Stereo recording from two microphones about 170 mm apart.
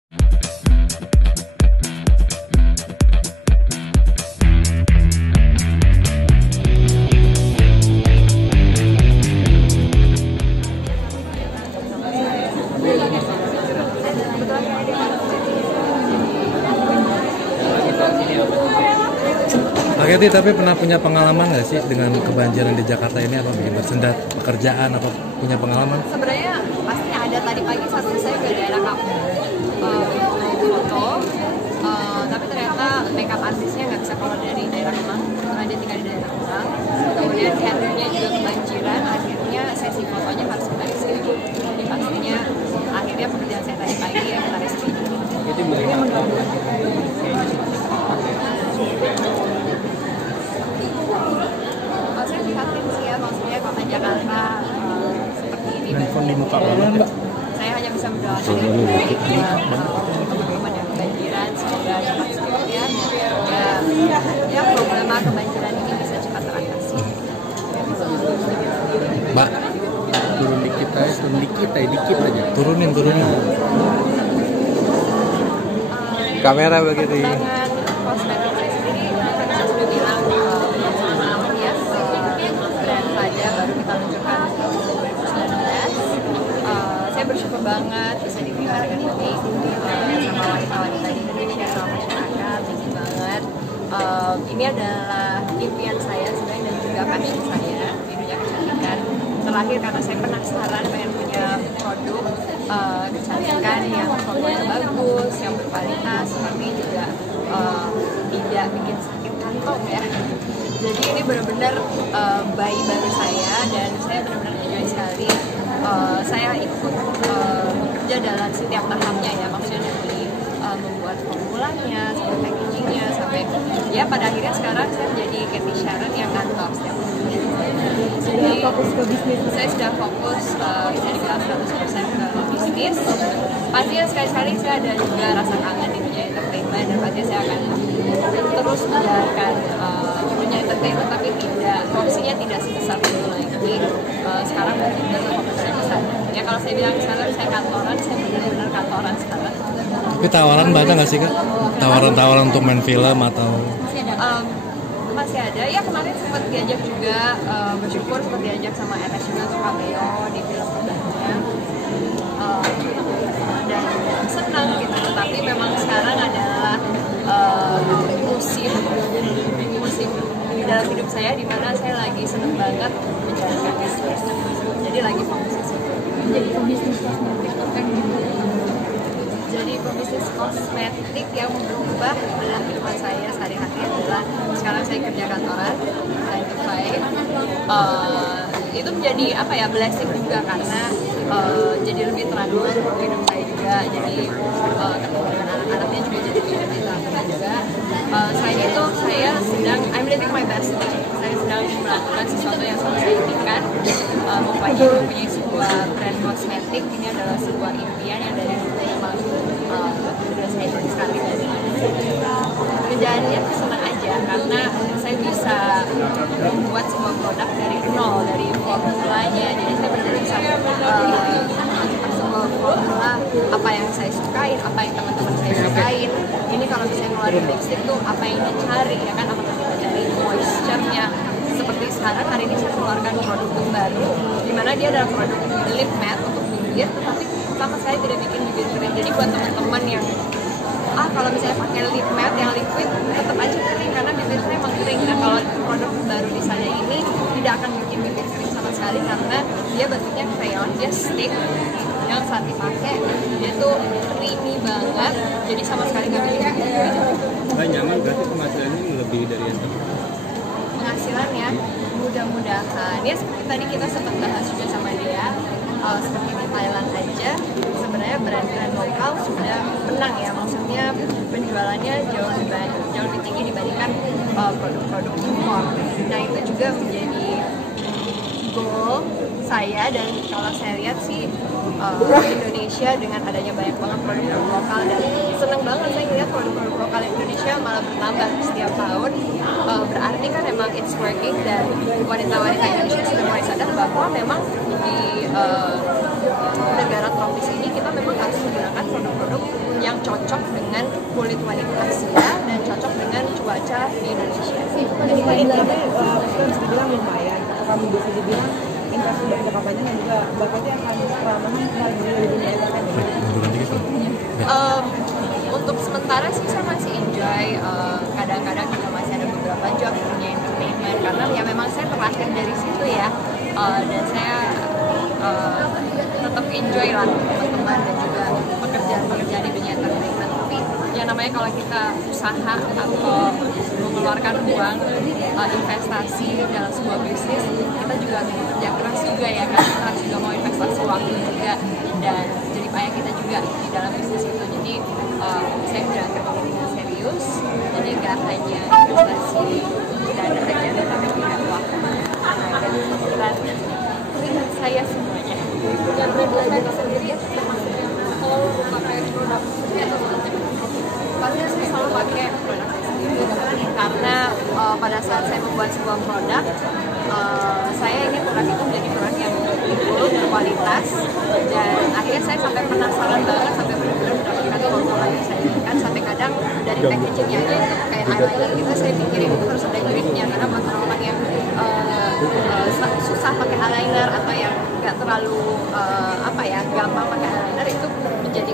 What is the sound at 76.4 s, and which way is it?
A man's voice, 15° left (ahead or behind).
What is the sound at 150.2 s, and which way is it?
A man's voice, 50° left (ahead or behind).